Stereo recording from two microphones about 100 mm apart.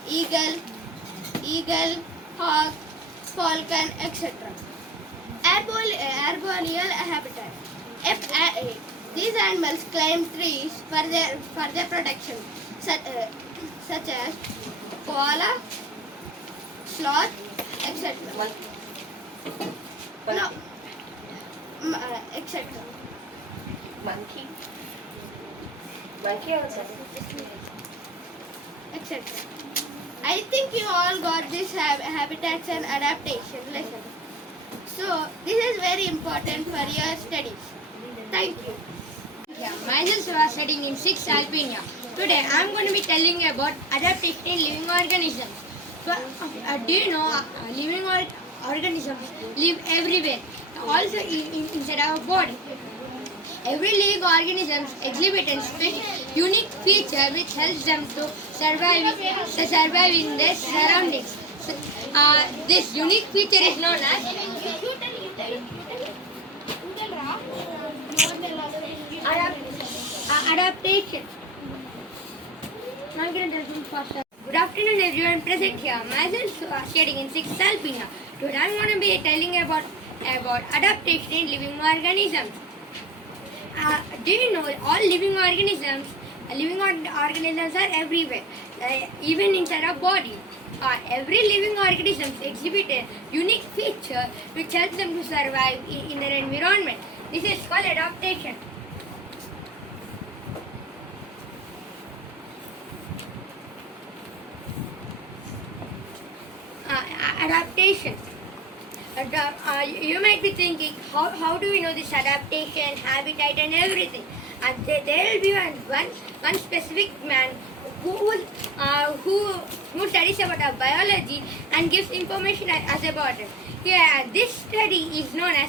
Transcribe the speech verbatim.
eagle, eagle, hawk, falcon, et cetera. Arboreal habitat. These animals climb trees for their for their protection, such, uh, such as koala, sloth, et cetera. No, uh, et cetera. Monkey, monkey also, et cetera. I think you all got this hab habitats and adaptation lesson. So this is very important for your studies. Thank you. Yeah, myself was studying in sixth Alpenia. Today I am going to be telling about adaptation in living organisms. So, uh, do you know uh, living or organisms live everywhere, also in, in, inside our body. Every living organism exhibits a unique feature which helps them to survive, to survive in their surroundings. So, uh, this unique feature is known as Adapt, uh, adaptation. Now I'm going to tell you faster. Good afternoon everyone present here. Myself uh, studying in sixth Alpenia. Today I'm going to be telling about, about adaptation in living organisms. Uh, do you know all living organisms, uh, living organisms are everywhere, uh, even inside our body. Uh, every living organism exhibits a unique feature which helps them to survive in, in their environment. This is called adaptation. Uh, adaptation. Uh, uh, you might be thinking, how, how do we know this adaptation, habitat and everything? And there, there will be one, one, one specific man who, uh, who, who studies about our biology and gives information as about it. Yeah, this study is known as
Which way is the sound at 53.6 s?
30° left (ahead or behind).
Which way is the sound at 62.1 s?
35° left (ahead or behind).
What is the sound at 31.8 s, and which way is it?
A woman's voice, 5° right (ahead or behind).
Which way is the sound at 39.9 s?
30° left (ahead or behind).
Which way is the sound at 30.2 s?
15° right (ahead or behind).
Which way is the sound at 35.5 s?
5° right (ahead or behind).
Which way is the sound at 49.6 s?
30° left (ahead or behind).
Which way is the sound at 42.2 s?
30° left (ahead or behind).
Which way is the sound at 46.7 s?
30° left (ahead or behind).